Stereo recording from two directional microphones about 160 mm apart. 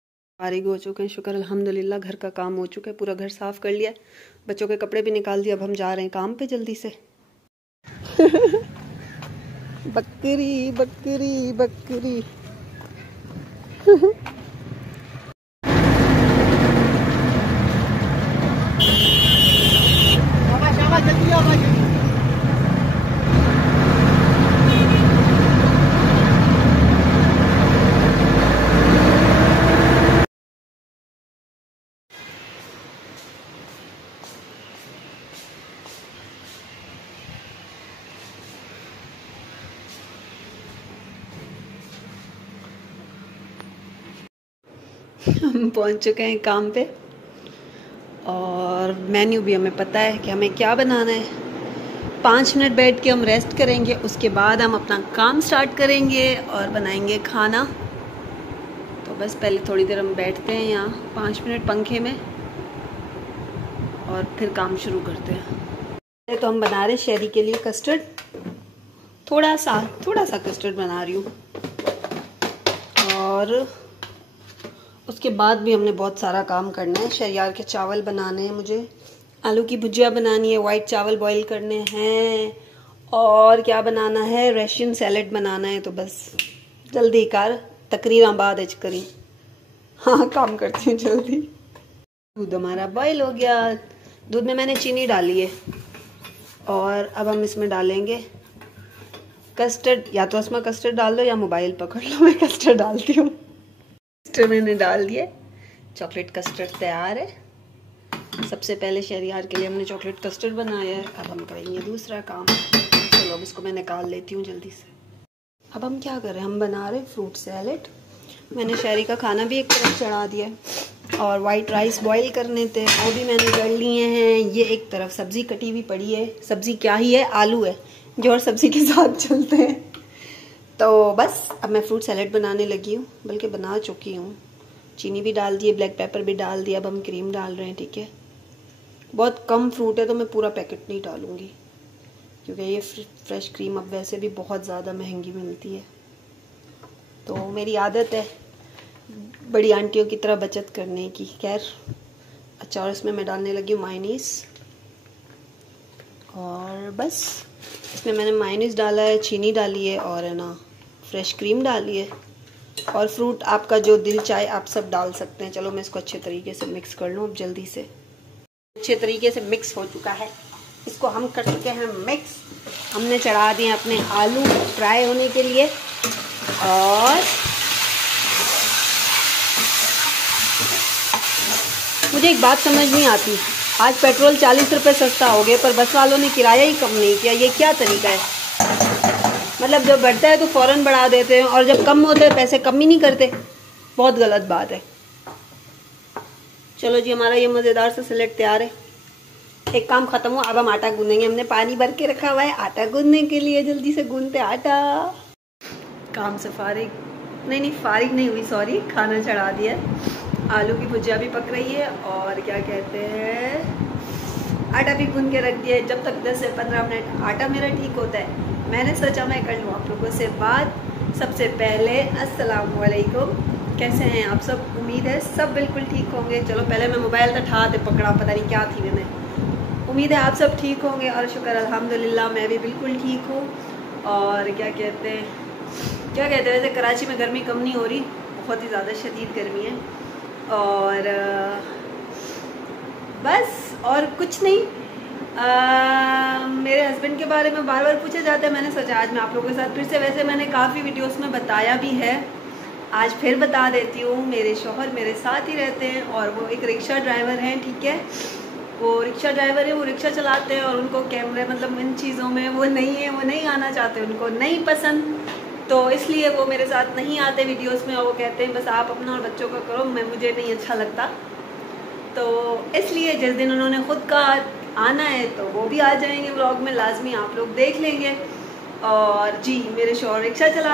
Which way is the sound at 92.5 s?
5° right (ahead or behind).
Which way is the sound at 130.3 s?
Centre (ahead or behind).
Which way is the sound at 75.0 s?
10° right (ahead or behind).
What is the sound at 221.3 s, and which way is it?
Speech, 5° right (ahead or behind).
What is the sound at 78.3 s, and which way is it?
A woman's voice, 30° left (ahead or behind).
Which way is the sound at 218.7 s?
Centre (ahead or behind).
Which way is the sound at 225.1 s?
5° left (ahead or behind).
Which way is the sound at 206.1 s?
Centre (ahead or behind).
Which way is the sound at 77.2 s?
10° left (ahead or behind).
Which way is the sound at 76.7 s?
25° left (ahead or behind).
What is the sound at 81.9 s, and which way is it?
A woman's voice, 15° left (ahead or behind).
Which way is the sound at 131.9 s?
5° left (ahead or behind).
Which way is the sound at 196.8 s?
5° left (ahead or behind).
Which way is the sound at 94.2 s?
Centre (ahead or behind).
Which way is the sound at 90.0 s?
10° left (ahead or behind).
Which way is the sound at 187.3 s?
Centre (ahead or behind).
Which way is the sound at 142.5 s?
5° right (ahead or behind).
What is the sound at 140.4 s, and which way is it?
A woman's voice, centre (ahead or behind).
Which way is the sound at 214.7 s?
Centre (ahead or behind).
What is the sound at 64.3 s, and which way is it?
A woman's voice, 5° left (ahead or behind).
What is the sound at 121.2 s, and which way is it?
A woman's voice, centre (ahead or behind).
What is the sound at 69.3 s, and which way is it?
Speech, centre (ahead or behind).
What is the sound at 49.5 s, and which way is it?
A woman's voice, 10° left (ahead or behind).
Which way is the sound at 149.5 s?
5° right (ahead or behind).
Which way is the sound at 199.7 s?
10° left (ahead or behind).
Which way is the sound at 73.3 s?
10° left (ahead or behind).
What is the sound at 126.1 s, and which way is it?
A woman's voice, 15° right (ahead or behind).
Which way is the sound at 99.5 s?
Centre (ahead or behind).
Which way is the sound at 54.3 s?
Centre (ahead or behind).